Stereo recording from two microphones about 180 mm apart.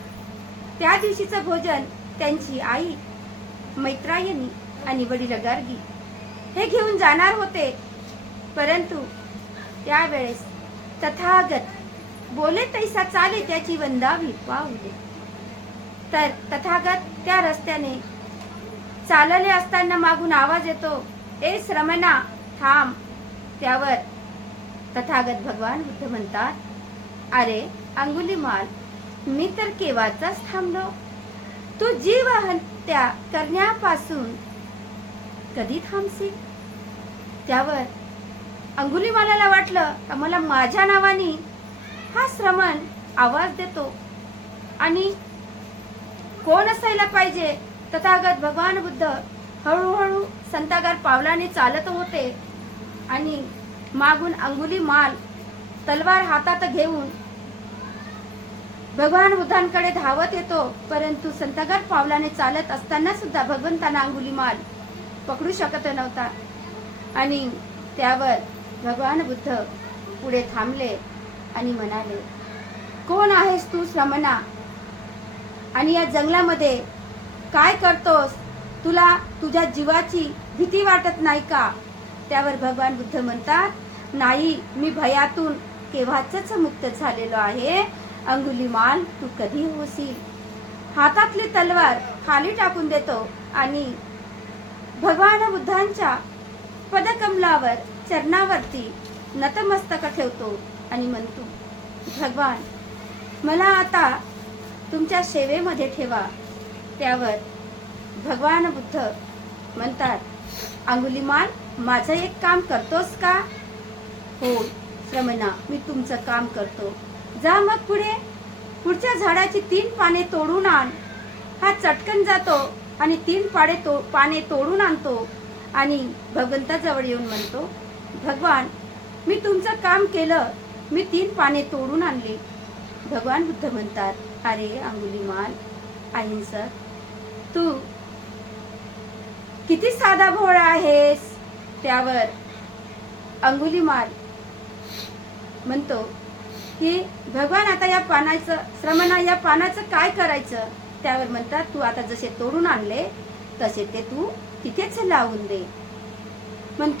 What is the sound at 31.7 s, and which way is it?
A woman's voice, 10° right (ahead or behind).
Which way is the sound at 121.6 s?
10° right (ahead or behind).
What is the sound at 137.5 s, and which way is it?
Speech, 10° right (ahead or behind).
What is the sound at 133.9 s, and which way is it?
A woman's voice, 10° right (ahead or behind).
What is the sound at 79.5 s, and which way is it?
A woman's voice, 15° right (ahead or behind).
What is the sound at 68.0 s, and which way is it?
A woman's voice, 15° right (ahead or behind).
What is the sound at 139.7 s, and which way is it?
Speech, 10° right (ahead or behind).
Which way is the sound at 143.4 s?
10° right (ahead or behind).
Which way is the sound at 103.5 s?
10° right (ahead or behind).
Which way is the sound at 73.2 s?
15° right (ahead or behind).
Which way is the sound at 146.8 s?
15° right (ahead or behind).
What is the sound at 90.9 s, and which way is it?
A woman's voice, 10° right (ahead or behind).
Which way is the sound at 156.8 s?
10° right (ahead or behind).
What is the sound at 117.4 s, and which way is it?
A woman's voice, 10° right (ahead or behind).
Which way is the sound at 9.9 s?
10° right (ahead or behind).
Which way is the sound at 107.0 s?
10° right (ahead or behind).